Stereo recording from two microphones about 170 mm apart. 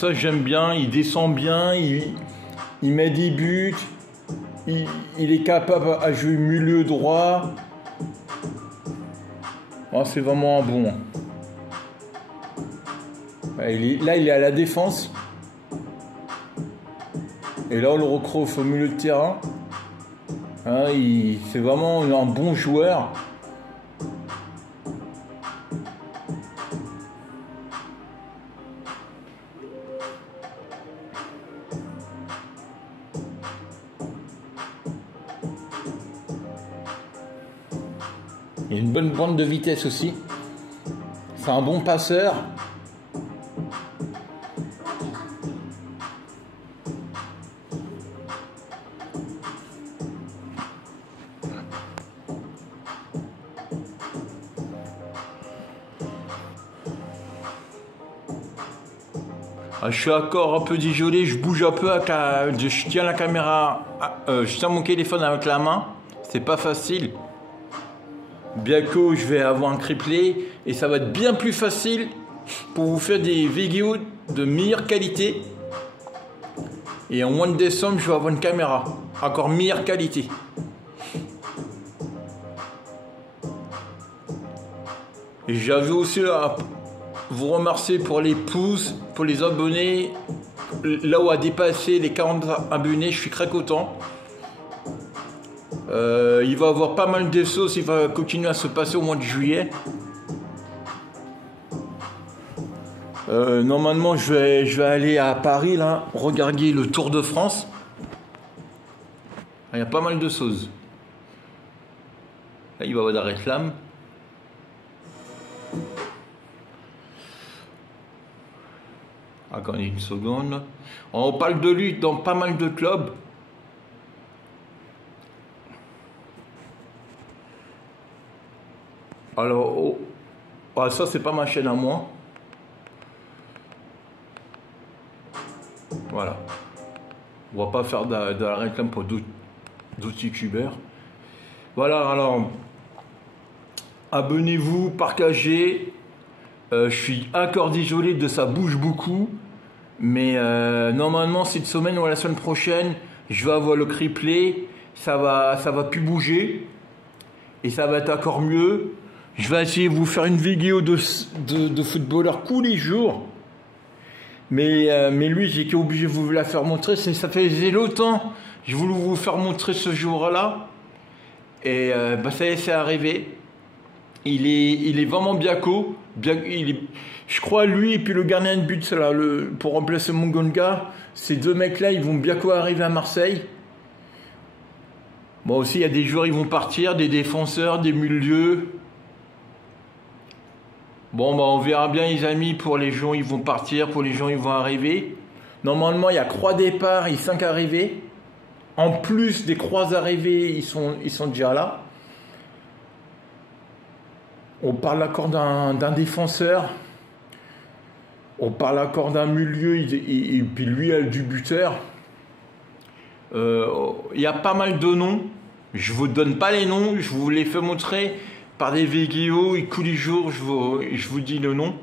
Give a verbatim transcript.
Ça j'aime bien, il descend bien, il, il met des buts, il, il est capable à jouer milieu droit. Oh, c'est vraiment un bon. Il est, là il est à la défense. Et là on le recroche au milieu de terrain. Hein, il, c'est vraiment un bon joueur. Il a une bonne bande de vitesse aussi. C'est un bon passeur. Ah, je suis encore un peu désolé, je bouge un peu avec la, je tiens la caméra, euh, je tiens mon téléphone avec la main, c'est pas facile. Bientôt je vais avoir un triplé et ça va être bien plus facile pour vous faire des vidéos de meilleure qualité. Et en mois de décembre je vais avoir une caméra encore meilleure qualité. Et j'avais aussi à vous remercier pour les pouces, pour les abonnés. Là où a dépassé les quarante abonnés, je suis très content. Euh, il va y avoir pas mal de choses, il va continuer à se passer au mois de juillet. Euh, normalement, je vais, je vais aller à Paris, là, regarder le Tour de France. Il y a pas mal de choses. Là, il va y avoir des réclames. Attendez une seconde. On parle de lui dans pas mal de clubs. Alors, oh, ah, ça c'est pas ma chaîne à moi. Voilà. On va pas faire de la, de la réclame pour d'autres youtubeurs. Voilà, alors, abonnez-vous, partagez. Euh, je suis encore désolé de ça bouge beaucoup. Mais euh, normalement, cette semaine ou la semaine prochaine, je vais avoir le replay. Ça va, ça va plus bouger. Et ça va être encore mieux. Je vais essayer de vous faire une vidéo de, de, de footballeur tous les jours. Mais, euh, mais lui, j'ai été obligé de vous la faire montrer. Ça faisait longtemps. J'ai voulu vous faire montrer ce jour-là. Et euh, bah, ça y est, c'est arrivé. Il est, il est vraiment bien co. Bien, il est, je crois lui et puis le gardien de but là, le, pour remplacer Mongonga, ces deux mecs-là, ils vont bien quoi arriver à Marseille. Bon aussi, il y a des joueurs, ils vont partir, des défenseurs, des milieux. Bon, bah, on verra bien les amis, pour les gens, ils vont partir, pour les gens, ils vont arriver. Normalement, il y a trois départs et cinq arrivées. En plus des trois arrivées, ils sont, ils sont déjà là. On parle encore d'un défenseur. On parle encore d'un milieu et, et, et puis lui, du buteur. Euh, il y a pas mal de noms. Je ne vous donne pas les noms. Je vous les fais montrer par des vidéos et tous les jours, je vous, je vous dis le nom.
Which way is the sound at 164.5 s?
10° left (ahead or behind).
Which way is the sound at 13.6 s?
20° left (ahead or behind).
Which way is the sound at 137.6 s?
10° left (ahead or behind).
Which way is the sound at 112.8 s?
10° left (ahead or behind).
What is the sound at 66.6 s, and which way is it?
A man's voice, 10° left (ahead or behind).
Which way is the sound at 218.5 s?
20° left (ahead or behind).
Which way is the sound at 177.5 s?
10° left (ahead or behind).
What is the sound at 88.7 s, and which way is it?
A man's voice, 5° left (ahead or behind).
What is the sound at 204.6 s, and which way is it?
A man's voice, 15° left (ahead or behind).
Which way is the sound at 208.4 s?
15° left (ahead or behind).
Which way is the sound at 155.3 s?
10° left (ahead or behind).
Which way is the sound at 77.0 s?
5° left (ahead or behind).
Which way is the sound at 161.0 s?
20° left (ahead or behind).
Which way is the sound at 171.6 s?
5° left (ahead or behind).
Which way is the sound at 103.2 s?
15° left (ahead or behind).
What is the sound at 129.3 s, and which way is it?
A man's voice, 10° left (ahead or behind).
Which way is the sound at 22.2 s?
15° left (ahead or behind).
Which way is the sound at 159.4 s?
Centre (ahead or behind).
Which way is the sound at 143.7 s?
15° left (ahead or behind).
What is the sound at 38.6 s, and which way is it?
Speech, 25° left (ahead or behind).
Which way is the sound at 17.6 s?
20° left (ahead or behind).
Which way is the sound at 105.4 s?
20° right (ahead or behind).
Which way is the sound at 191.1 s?
10° left (ahead or behind).